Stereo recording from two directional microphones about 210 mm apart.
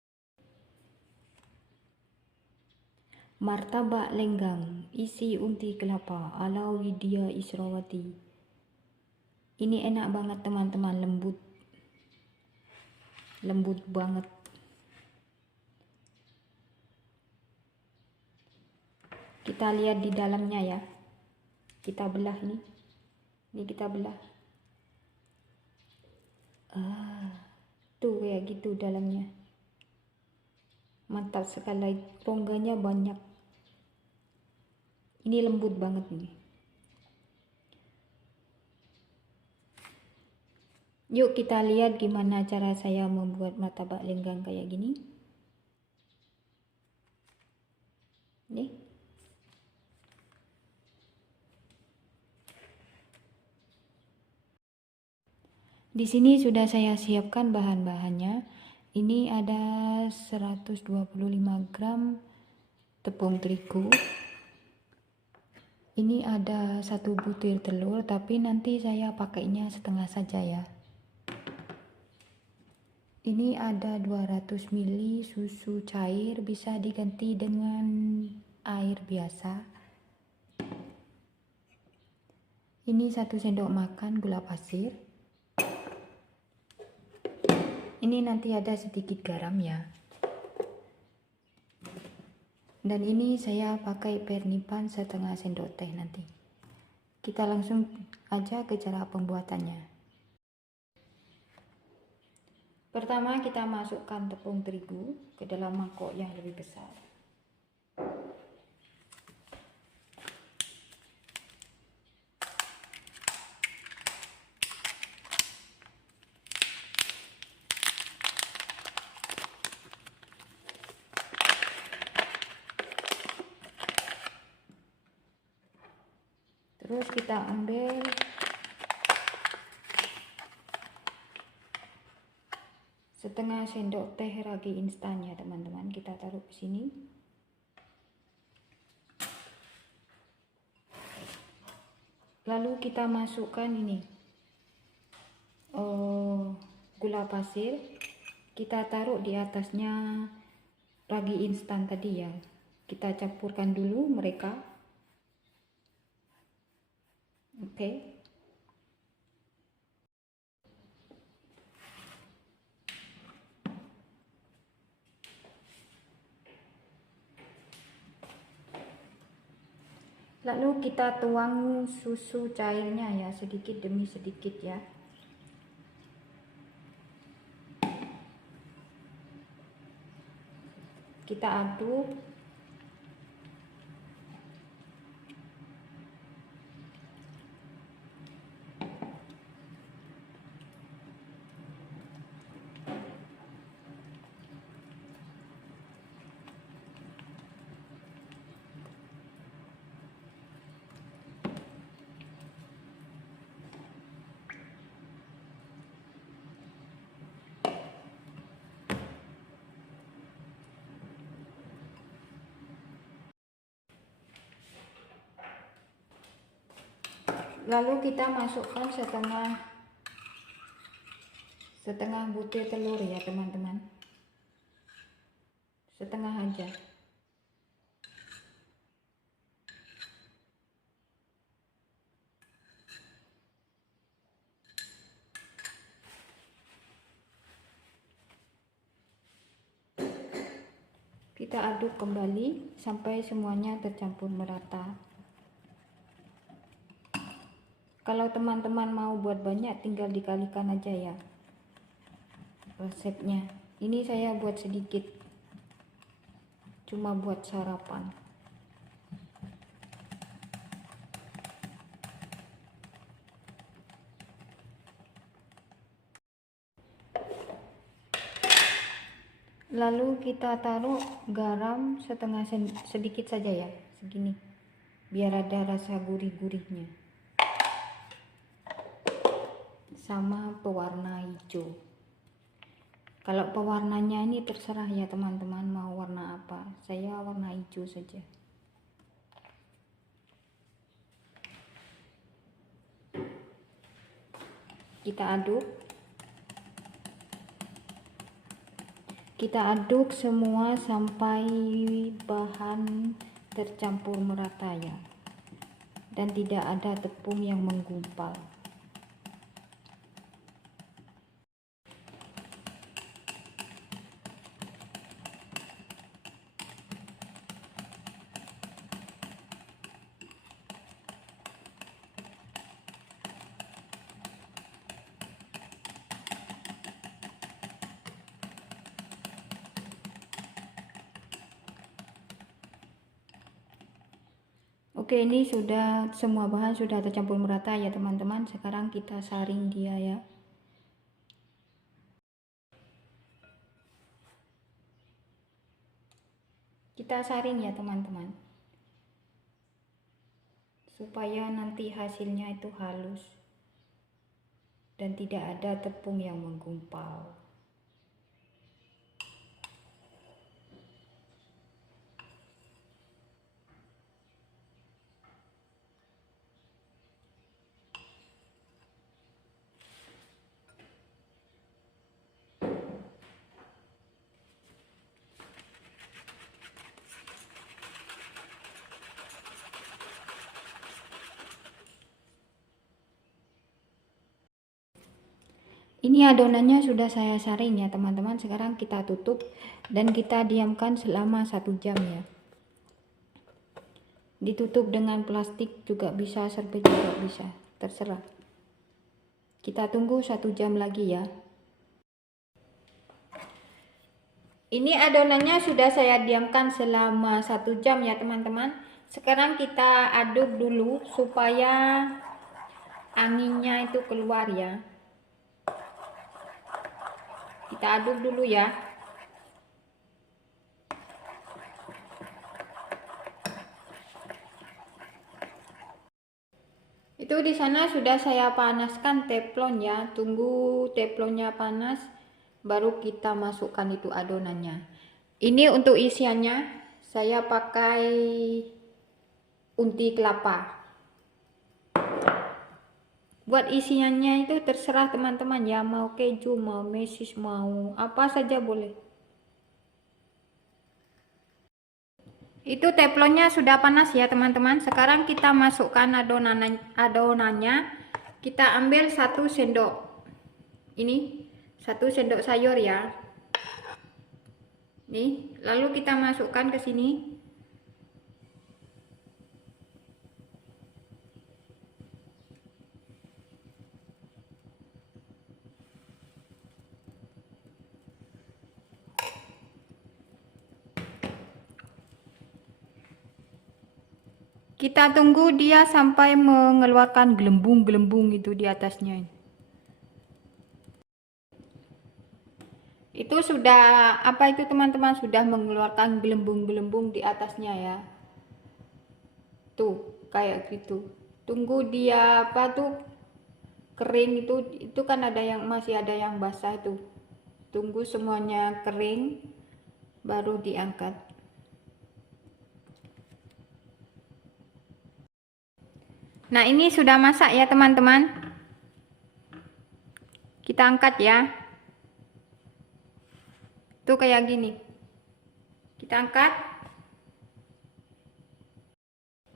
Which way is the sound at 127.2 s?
25° right (ahead or behind).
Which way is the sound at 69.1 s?
20° right (ahead or behind).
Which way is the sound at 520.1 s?
60° right (ahead or behind).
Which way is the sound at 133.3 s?
25° right (ahead or behind).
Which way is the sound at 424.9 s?
5° left (ahead or behind).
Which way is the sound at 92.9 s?
15° right (ahead or behind).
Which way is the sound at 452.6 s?
40° right (ahead or behind).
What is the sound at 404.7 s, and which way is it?
A woman's voice, 25° right (ahead or behind).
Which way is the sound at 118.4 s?
5° left (ahead or behind).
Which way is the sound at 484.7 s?
55° right (ahead or behind).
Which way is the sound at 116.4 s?
Centre (ahead or behind).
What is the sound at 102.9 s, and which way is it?
A woman's voice, 25° right (ahead or behind).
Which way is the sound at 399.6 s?
25° right (ahead or behind).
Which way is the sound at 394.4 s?
20° right (ahead or behind).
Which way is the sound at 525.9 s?
45° right (ahead or behind).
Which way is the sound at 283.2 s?
25° right (ahead or behind).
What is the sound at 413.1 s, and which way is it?
A woman's voice, 30° right (ahead or behind).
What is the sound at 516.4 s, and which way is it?
A woman's voice, 55° right (ahead or behind).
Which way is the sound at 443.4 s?
30° right (ahead or behind).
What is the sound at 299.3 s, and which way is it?
Speech, 25° right (ahead or behind).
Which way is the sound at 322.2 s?
5° left (ahead or behind).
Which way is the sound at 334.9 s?
25° right (ahead or behind).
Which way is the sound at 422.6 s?
5° left (ahead or behind).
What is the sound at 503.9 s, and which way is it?
A woman's voice, 30° right (ahead or behind).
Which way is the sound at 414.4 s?
25° right (ahead or behind).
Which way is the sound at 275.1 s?
25° right (ahead or behind).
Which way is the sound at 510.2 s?
35° right (ahead or behind).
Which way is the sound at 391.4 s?
25° right (ahead or behind).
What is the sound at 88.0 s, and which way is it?
Speech, 10° right (ahead or behind).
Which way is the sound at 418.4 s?
25° right (ahead or behind).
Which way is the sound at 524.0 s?
60° right (ahead or behind).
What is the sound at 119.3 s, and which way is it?
Crumpling, 5° left (ahead or behind).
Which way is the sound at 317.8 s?
Centre (ahead or behind).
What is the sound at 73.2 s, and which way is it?
A woman's voice, 15° right (ahead or behind).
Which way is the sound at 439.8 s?
20° right (ahead or behind).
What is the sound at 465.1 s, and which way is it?
A woman's voice, 55° right (ahead or behind).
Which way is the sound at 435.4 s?
40° right (ahead or behind).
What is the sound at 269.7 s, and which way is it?
A woman's voice, centre (ahead or behind).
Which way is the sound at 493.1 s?
30° right (ahead or behind).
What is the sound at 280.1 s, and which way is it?
A woman's voice, 25° right (ahead or behind).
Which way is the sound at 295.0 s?
25° right (ahead or behind).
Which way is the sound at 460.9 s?
55° right (ahead or behind).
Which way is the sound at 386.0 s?
25° right (ahead or behind).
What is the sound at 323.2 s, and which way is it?
Vehicle, 5° left (ahead or behind).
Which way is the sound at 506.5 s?
30° right (ahead or behind).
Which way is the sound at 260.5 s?
5° left (ahead or behind).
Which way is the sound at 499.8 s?
25° right (ahead or behind).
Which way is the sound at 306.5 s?
25° right (ahead or behind).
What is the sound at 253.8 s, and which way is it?
A woman's voice, 25° right (ahead or behind).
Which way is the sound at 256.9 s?
20° right (ahead or behind).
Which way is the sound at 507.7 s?
30° right (ahead or behind).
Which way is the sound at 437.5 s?
20° right (ahead or behind).